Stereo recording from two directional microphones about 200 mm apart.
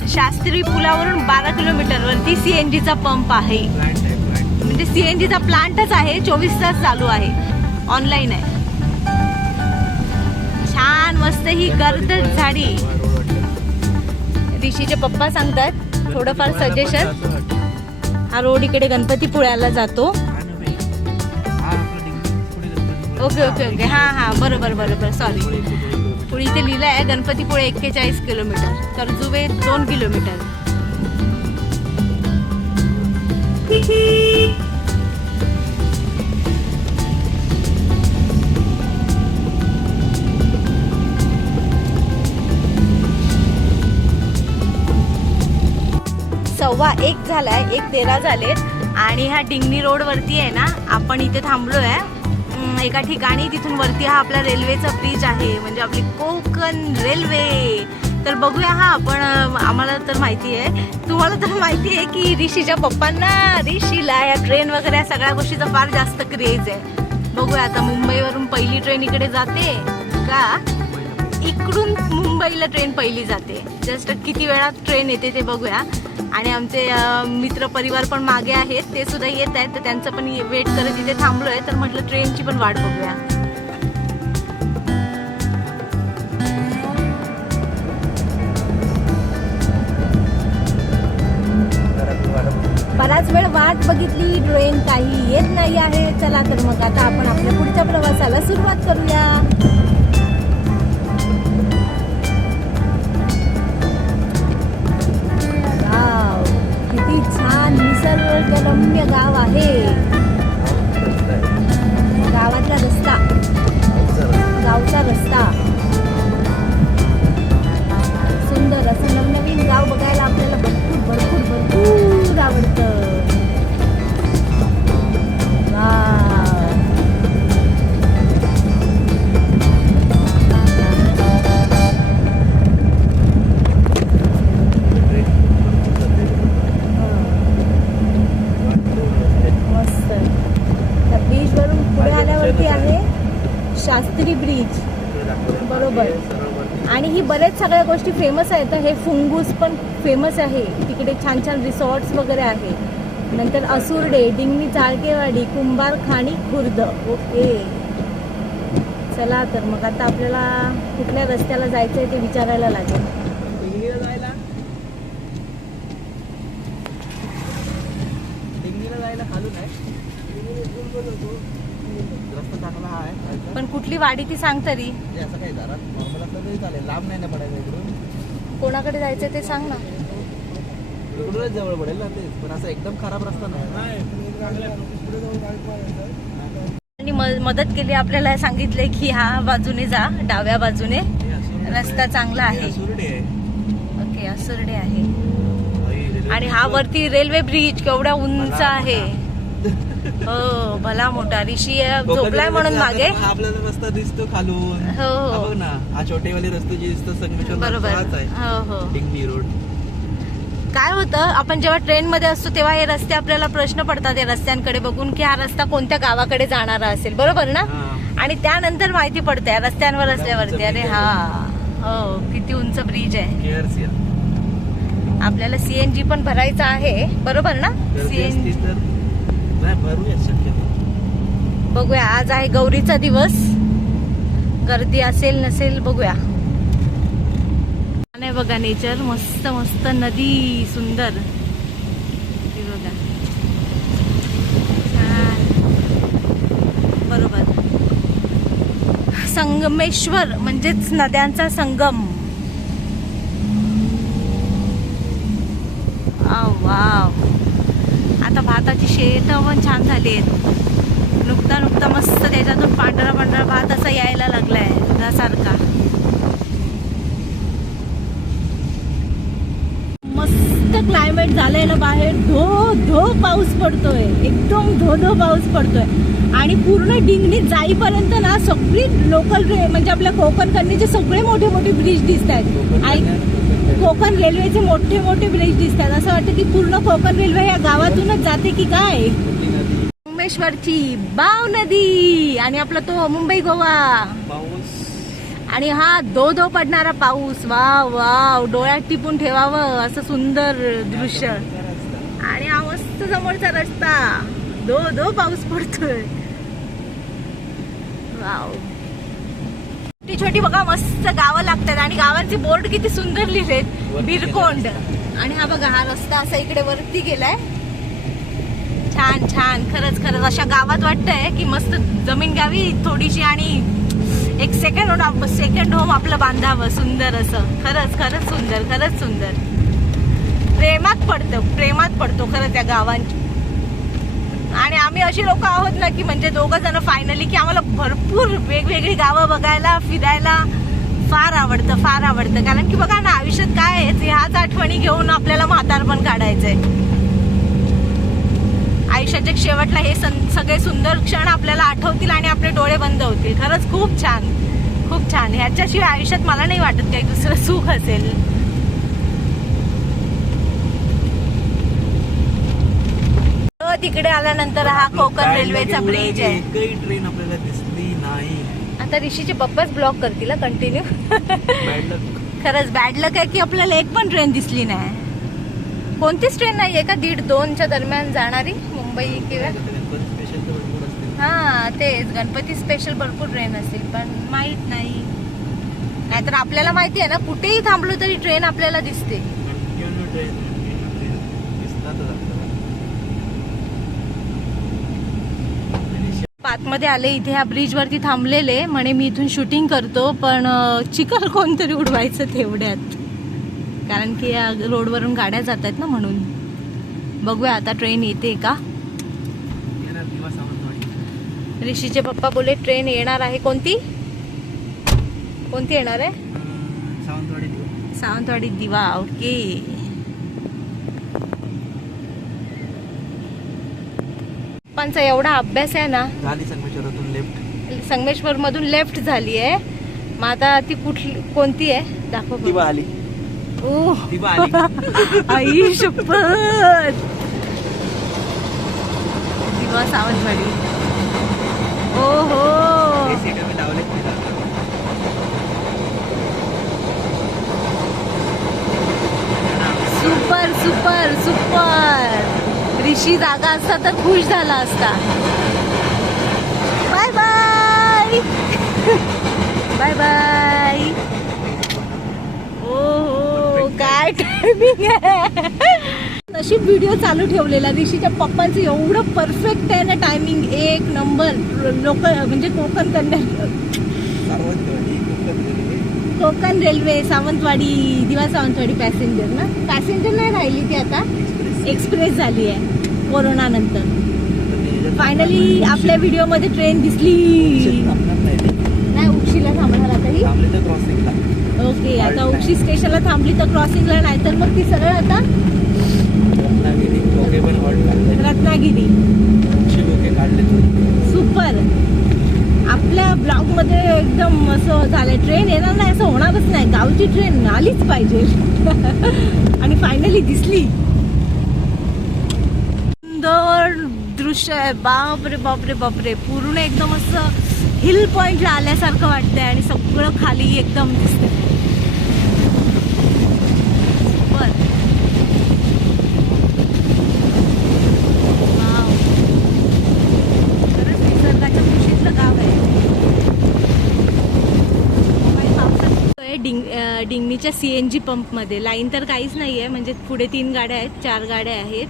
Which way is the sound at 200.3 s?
10° right (ahead or behind).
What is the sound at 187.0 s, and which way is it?
Speech, 5° right (ahead or behind).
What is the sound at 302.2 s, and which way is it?
Cat, 5° right (ahead or behind).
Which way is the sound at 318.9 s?
Centre (ahead or behind).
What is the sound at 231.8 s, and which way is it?
Speech, 20° right (ahead or behind).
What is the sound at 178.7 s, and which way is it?
Speech, 15° left (ahead or behind).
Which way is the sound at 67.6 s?
15° right (ahead or behind).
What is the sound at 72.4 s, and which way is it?
Speech, 20° right (ahead or behind).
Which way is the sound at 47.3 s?
15° right (ahead or behind).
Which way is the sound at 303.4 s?
5° right (ahead or behind).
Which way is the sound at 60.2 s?
15° right (ahead or behind).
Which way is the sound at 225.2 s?
10° right (ahead or behind).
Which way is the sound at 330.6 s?
5° right (ahead or behind).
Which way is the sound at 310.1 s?
10° right (ahead or behind).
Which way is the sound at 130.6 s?
Centre (ahead or behind).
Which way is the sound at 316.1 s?
15° left (ahead or behind).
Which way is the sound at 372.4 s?
10° right (ahead or behind).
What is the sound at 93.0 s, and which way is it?
Music, 20° right (ahead or behind).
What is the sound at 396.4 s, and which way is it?
Speech, 10° right (ahead or behind).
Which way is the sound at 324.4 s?
5° right (ahead or behind).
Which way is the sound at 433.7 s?
40° right (ahead or behind).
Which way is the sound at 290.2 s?
20° right (ahead or behind).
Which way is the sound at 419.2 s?
10° right (ahead or behind).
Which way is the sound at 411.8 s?
Centre (ahead or behind).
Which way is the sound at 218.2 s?
5° right (ahead or behind).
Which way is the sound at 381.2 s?
15° right (ahead or behind).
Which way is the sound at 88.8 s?
Centre (ahead or behind).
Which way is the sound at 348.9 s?
Centre (ahead or behind).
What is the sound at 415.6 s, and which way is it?
Speech, 10° left (ahead or behind).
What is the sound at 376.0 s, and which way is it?
Speech, 5° right (ahead or behind).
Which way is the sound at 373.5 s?
30° right (ahead or behind).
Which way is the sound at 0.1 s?
5° right (ahead or behind).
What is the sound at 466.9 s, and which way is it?
Speech, centre (ahead or behind).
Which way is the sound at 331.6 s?
5° right (ahead or behind).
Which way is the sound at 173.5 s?
5° left (ahead or behind).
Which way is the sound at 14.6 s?
Centre (ahead or behind).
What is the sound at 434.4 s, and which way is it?
Speech, 20° right (ahead or behind).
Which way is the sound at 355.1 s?
5° right (ahead or behind).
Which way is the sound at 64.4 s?
10° right (ahead or behind).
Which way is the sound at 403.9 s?
20° right (ahead or behind).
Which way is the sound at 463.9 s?
5° left (ahead or behind).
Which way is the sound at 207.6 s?
15° right (ahead or behind).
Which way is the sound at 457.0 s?
15° right (ahead or behind).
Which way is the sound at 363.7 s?
10° right (ahead or behind).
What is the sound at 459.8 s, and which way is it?
Vehicle, 10° right (ahead or behind).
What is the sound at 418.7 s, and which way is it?
Speech, 10° left (ahead or behind).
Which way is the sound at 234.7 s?
15° right (ahead or behind).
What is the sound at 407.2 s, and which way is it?
Speech, 25° right (ahead or behind).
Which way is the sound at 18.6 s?
25° right (ahead or behind).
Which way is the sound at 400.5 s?
25° right (ahead or behind).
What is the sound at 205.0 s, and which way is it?
Speech, 5° right (ahead or behind).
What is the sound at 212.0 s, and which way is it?
Speech, 15° right (ahead or behind).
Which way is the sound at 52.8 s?
10° right (ahead or behind).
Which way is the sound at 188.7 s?
10° right (ahead or behind).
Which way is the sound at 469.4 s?
Centre (ahead or behind).